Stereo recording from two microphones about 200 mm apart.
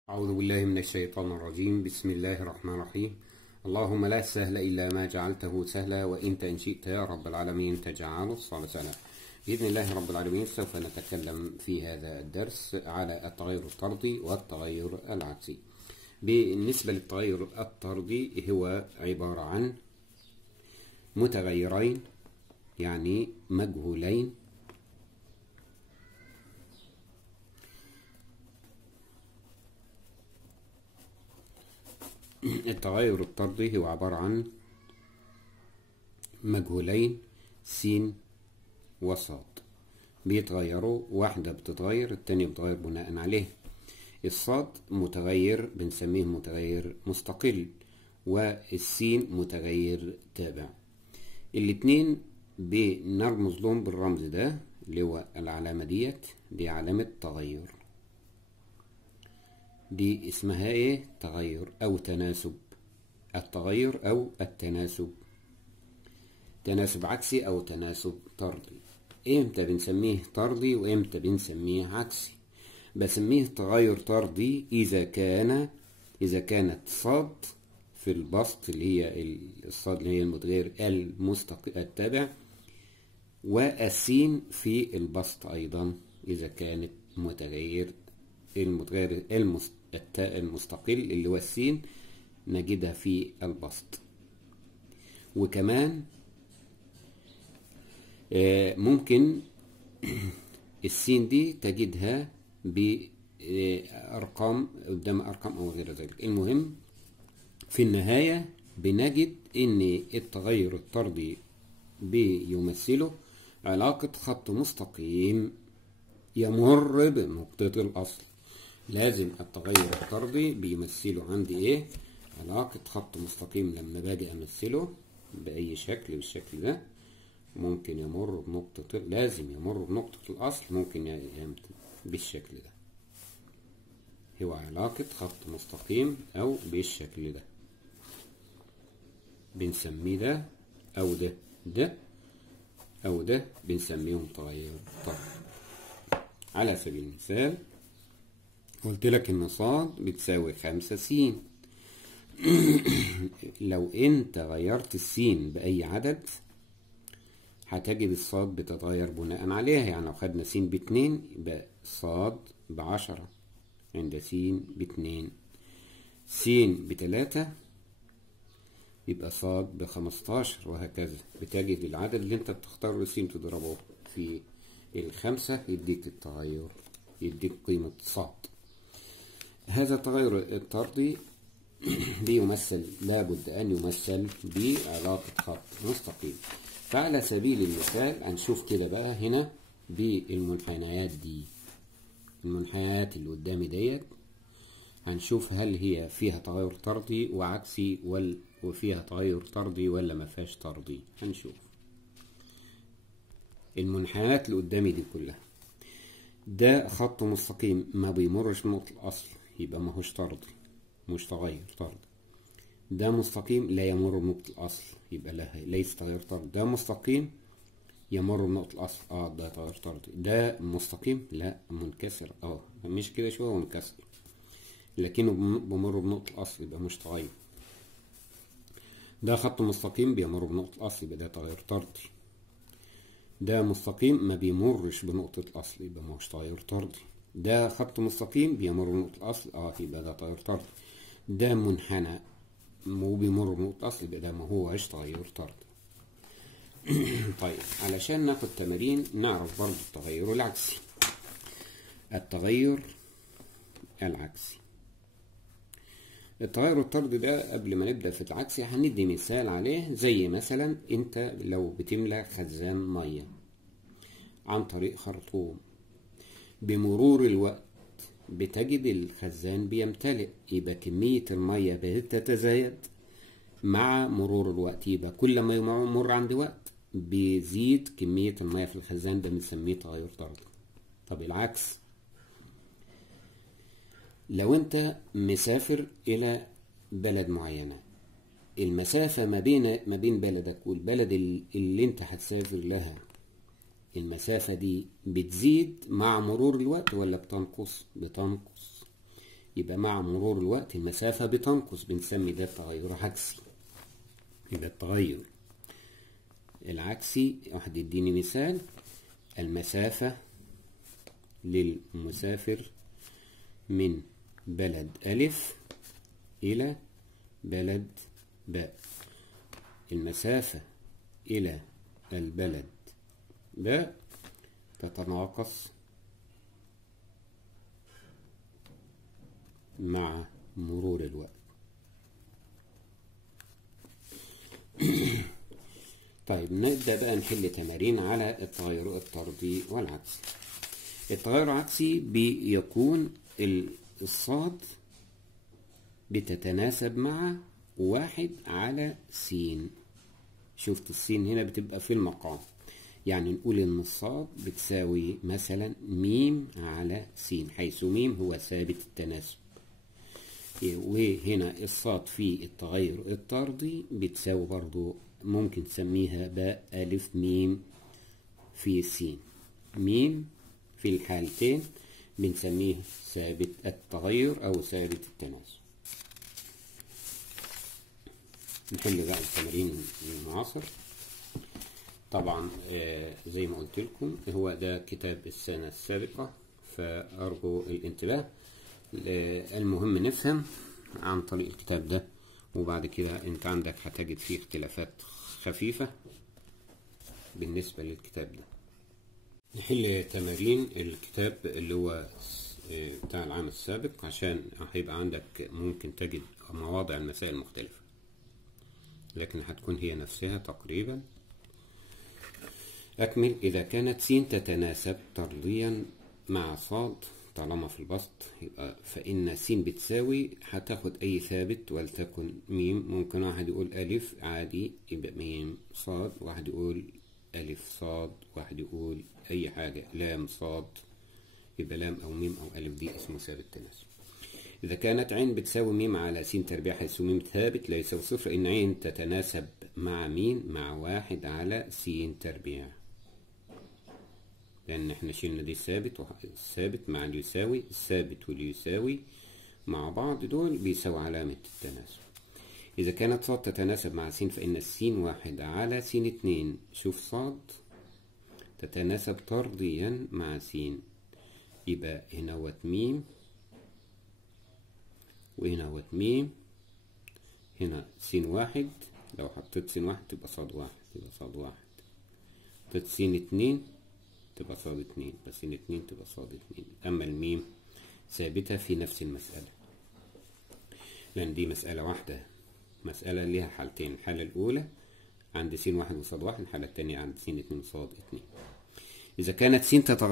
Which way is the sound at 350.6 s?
35° left (ahead or behind).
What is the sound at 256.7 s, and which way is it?
Speech, 35° left (ahead or behind).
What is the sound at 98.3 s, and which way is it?
A man's voice, 30° left (ahead or behind).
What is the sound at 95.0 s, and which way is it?
Speech, 30° left (ahead or behind).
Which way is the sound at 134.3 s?
30° left (ahead or behind).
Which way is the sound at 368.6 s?
35° left (ahead or behind).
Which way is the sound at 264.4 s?
30° left (ahead or behind).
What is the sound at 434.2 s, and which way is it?
Speech, 35° left (ahead or behind).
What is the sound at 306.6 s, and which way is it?
Speech, 35° left (ahead or behind).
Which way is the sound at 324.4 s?
35° left (ahead or behind).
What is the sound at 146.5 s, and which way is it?
Speech, 30° left (ahead or behind).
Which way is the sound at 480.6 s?
35° left (ahead or behind).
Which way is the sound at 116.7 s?
30° left (ahead or behind).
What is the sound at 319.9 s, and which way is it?
Speech, 35° left (ahead or behind).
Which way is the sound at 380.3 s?
35° left (ahead or behind).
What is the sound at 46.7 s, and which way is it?
Speech, 35° left (ahead or behind).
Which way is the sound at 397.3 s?
30° left (ahead or behind).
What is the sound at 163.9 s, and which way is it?
Speech, 30° left (ahead or behind).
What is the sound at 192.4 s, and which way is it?
Speech, 30° left (ahead or behind).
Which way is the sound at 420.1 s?
35° left (ahead or behind).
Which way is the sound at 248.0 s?
30° left (ahead or behind).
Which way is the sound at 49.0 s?
30° left (ahead or behind).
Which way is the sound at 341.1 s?
35° left (ahead or behind).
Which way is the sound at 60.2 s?
35° left (ahead or behind).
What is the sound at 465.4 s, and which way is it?
Speech, 35° left (ahead or behind).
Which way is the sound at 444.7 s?
30° left (ahead or behind).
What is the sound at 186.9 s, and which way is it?
Speech, 25° left (ahead or behind).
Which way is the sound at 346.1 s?
35° left (ahead or behind).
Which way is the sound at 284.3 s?
30° left (ahead or behind).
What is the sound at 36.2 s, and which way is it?
Speech, 35° left (ahead or behind).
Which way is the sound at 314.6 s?
35° left (ahead or behind).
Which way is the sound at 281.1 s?
30° left (ahead or behind).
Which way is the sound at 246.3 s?
35° left (ahead or behind).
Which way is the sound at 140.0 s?
30° left (ahead or behind).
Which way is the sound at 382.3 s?
30° left (ahead or behind).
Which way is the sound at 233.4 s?
35° left (ahead or behind).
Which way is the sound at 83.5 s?
30° left (ahead or behind).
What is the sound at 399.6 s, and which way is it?
Speech, 30° left (ahead or behind).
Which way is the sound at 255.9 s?
40° left (ahead or behind).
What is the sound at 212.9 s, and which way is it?
Speech, 35° left (ahead or behind).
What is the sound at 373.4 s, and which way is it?
Speech, 35° left (ahead or behind).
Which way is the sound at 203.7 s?
35° left (ahead or behind).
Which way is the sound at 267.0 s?
35° left (ahead or behind).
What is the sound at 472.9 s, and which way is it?
Speech, 35° left (ahead or behind).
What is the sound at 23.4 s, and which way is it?
Speech, 35° left (ahead or behind).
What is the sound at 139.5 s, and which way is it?
Speech, 35° left (ahead or behind).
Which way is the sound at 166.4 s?
30° left (ahead or behind).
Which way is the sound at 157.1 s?
30° left (ahead or behind).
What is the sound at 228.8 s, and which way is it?
Speech, 35° left (ahead or behind).